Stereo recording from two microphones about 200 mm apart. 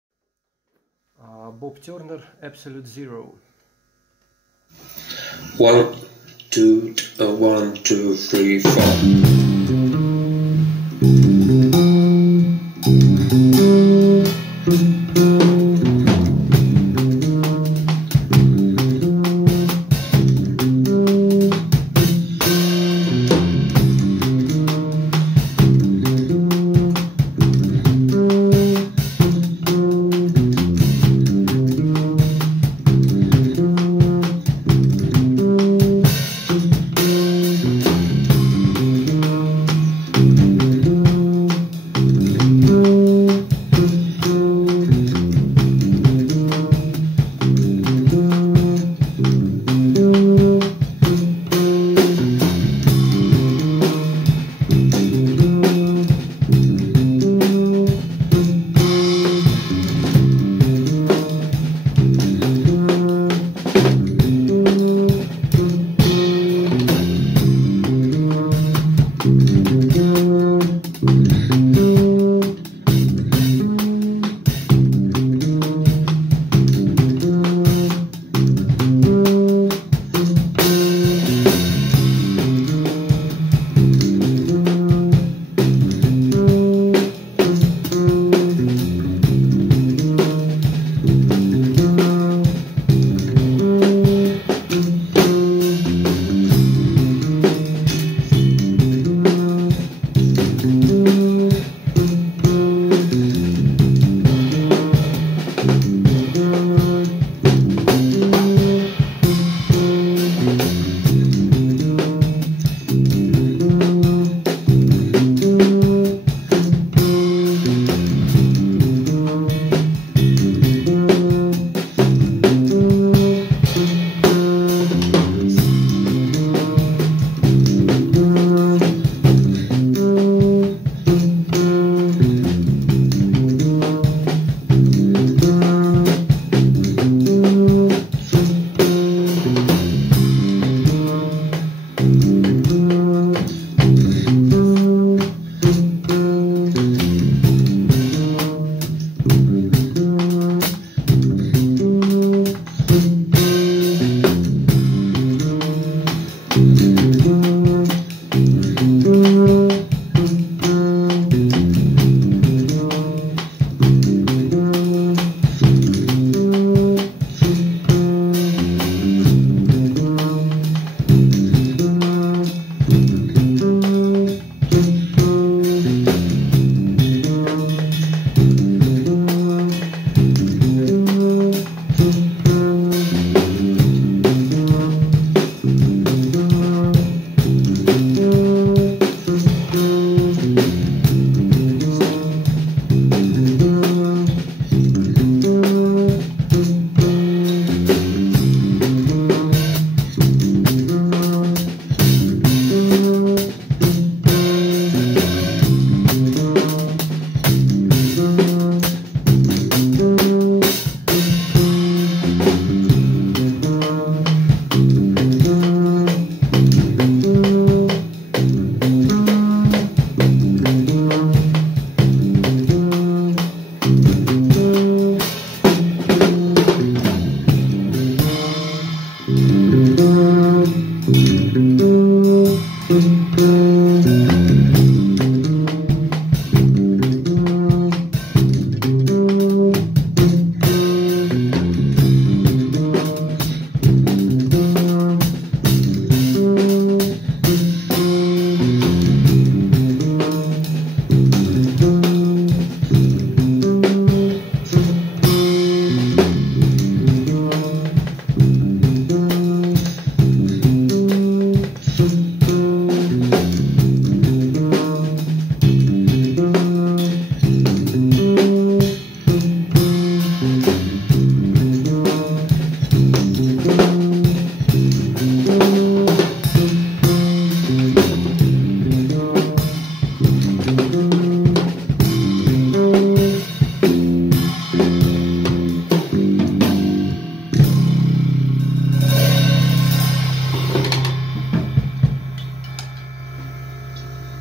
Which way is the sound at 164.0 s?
55° right (ahead or behind).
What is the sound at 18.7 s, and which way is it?
Music, 55° right (ahead or behind).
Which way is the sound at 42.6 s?
55° right (ahead or behind).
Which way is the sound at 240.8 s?
60° right (ahead or behind).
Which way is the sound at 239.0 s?
55° right (ahead or behind).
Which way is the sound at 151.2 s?
55° right (ahead or behind).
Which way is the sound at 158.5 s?
55° right (ahead or behind).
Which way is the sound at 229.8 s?
55° right (ahead or behind).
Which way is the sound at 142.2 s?
55° right (ahead or behind).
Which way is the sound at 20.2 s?
60° right (ahead or behind).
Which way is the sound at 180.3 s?
55° right (ahead or behind).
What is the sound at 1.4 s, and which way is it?
Speech, 10° right (ahead or behind).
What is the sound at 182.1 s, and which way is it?
Music, 55° right (ahead or behind).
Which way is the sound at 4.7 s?
55° right (ahead or behind).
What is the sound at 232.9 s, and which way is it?
Music, 55° right (ahead or behind).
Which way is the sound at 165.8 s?
55° right (ahead or behind).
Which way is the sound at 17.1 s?
55° right (ahead or behind).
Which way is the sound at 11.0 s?
55° right (ahead or behind).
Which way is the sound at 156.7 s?
55° right (ahead or behind).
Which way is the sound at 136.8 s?
60° right (ahead or behind).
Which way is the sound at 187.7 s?
55° right (ahead or behind).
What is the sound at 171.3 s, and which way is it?
Music, 55° right (ahead or behind).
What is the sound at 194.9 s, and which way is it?
Music, 55° right (ahead or behind).